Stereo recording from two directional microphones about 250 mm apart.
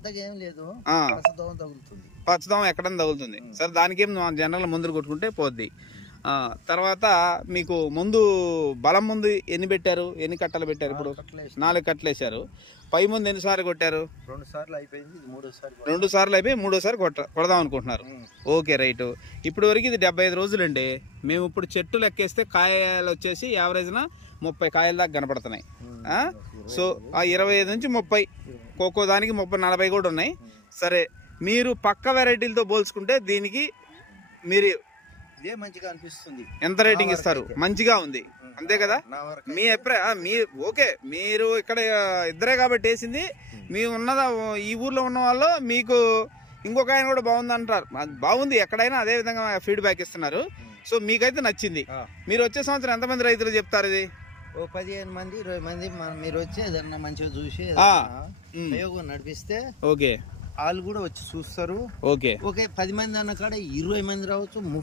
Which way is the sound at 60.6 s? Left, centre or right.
Centre.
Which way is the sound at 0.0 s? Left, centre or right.
Left.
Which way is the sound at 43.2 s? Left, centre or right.
Centre.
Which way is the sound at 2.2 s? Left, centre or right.
Centre.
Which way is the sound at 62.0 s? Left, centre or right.
Left.